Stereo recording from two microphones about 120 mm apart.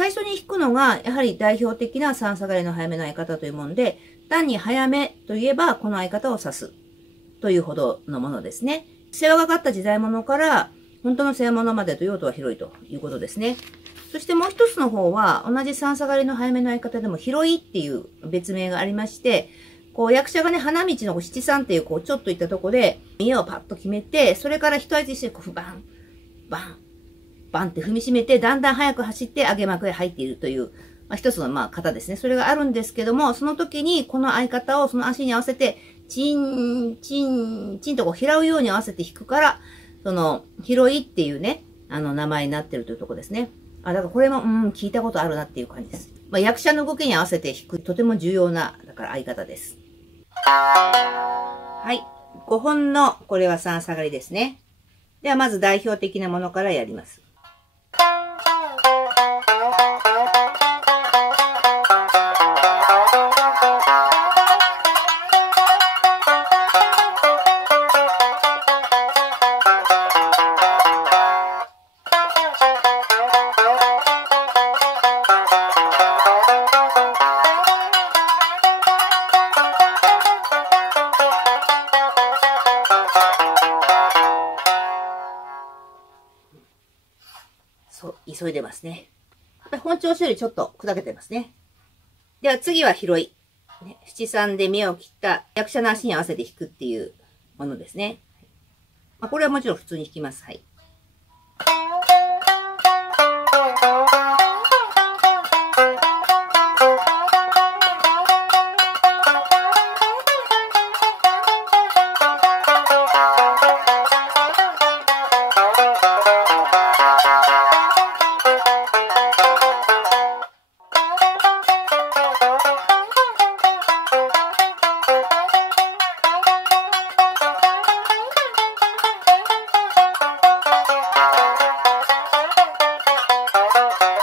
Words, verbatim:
最初に引くのが、やはり代表的なさん下がりの早めの相方というもので、単に早めといえば、この相方を指すというほどのものですね。世話がかった時代物から、本当の世話物までと用途は広いということですね。そしてもう一つの方は、同じさん下がりの早めの相方でも、広いっていう別名がありまして、こう、役者がね、花道の七三っていう、こう、ちょっといったとこで、家をパッと決めて、それから一足して、こう、バン、バン、バンって踏みしめて、だんだん早く走って上げ幕へ入っているという、まあ、一つの、まあ、型ですね。それがあるんですけども、その時に、この相方をその足に合わせて、チン、チン、チンとこう、拾うように合わせて弾くから、その、広いっていうね、あの、名前になってるというところですね。あ、だからこれも、うん、聞いたことあるなっていう感じです。まあ、役者の動きに合わせて弾く、とても重要な、だから相方です。はい。ごほんの、これはさん下がりですね。では、まず代表的なものからやります。そう、急いでますね。本調子よりちょっと砕けてますね。では次は広い。ね、七三で目を切った役者の足に合わせて弾くっていうものですね。まあ、これはもちろん普通に弾きます。はい。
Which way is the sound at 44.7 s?
Centre (ahead or behind).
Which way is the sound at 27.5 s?
5° left (ahead or behind).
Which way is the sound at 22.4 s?
Centre (ahead or behind).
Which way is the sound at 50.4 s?
25° right (ahead or behind).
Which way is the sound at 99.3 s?
5° right (ahead or behind).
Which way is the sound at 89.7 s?
5° right (ahead or behind).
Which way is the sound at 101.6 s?
25° right (ahead or behind).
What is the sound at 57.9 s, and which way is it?
Music, 25° right (ahead or behind).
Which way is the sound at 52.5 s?
5° right (ahead or behind).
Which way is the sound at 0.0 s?
Centre (ahead or behind).